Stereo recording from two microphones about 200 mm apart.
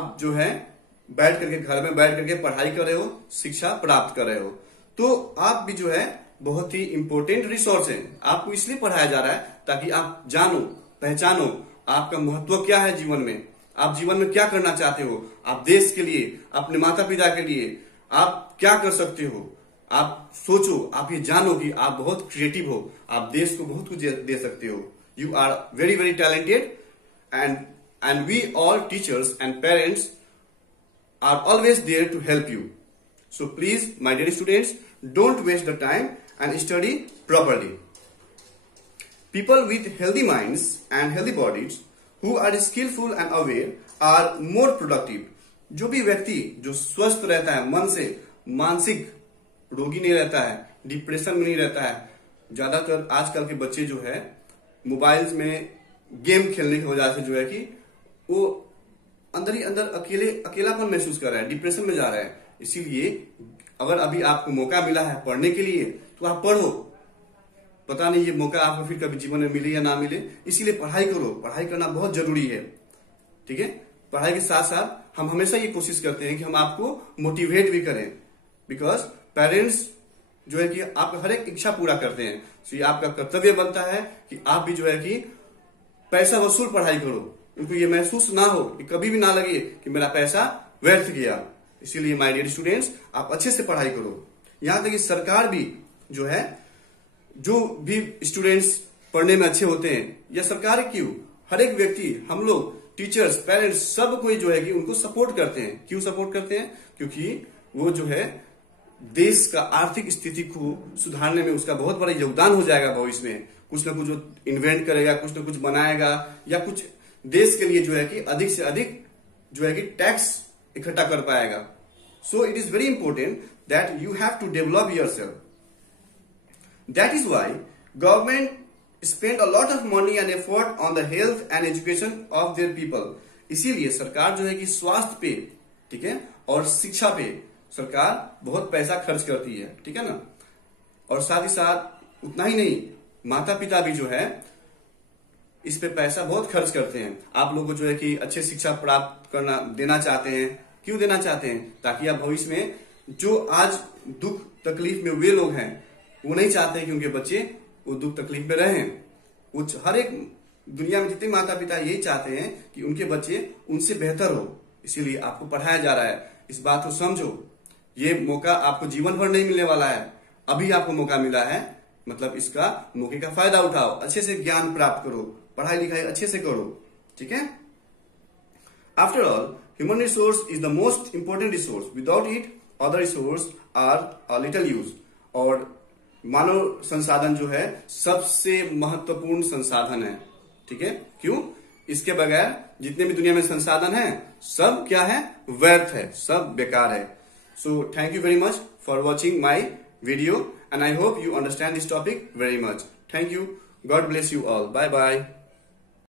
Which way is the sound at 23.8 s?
50° left (ahead or behind).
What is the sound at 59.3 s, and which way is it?
A man's voice, 50° left (ahead or behind).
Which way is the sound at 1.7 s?
50° left (ahead or behind).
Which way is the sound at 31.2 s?
50° left (ahead or behind).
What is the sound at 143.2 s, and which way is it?
Speech, 50° left (ahead or behind).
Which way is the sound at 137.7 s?
55° left (ahead or behind).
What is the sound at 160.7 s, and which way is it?
A man's voice, 50° left (ahead or behind).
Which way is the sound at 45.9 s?
55° left (ahead or behind).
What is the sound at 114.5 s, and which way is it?
A man's voice, 55° left (ahead or behind).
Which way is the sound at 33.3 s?
50° left (ahead or behind).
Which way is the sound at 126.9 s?
50° left (ahead or behind).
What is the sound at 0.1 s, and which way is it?
Speech, 50° left (ahead or behind).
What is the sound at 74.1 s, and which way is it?
A man's voice, 50° left (ahead or behind).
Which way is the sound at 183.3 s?
50° left (ahead or behind).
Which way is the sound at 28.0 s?
50° left (ahead or behind).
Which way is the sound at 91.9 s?
50° left (ahead or behind).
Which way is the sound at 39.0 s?
50° left (ahead or behind).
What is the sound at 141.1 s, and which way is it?
Speech, 50° left (ahead or behind).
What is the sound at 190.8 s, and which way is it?
Speech, 50° left (ahead or behind).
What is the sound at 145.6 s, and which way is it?
Speech, 55° left (ahead or behind).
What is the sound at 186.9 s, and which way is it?
Speech, 55° left (ahead or behind).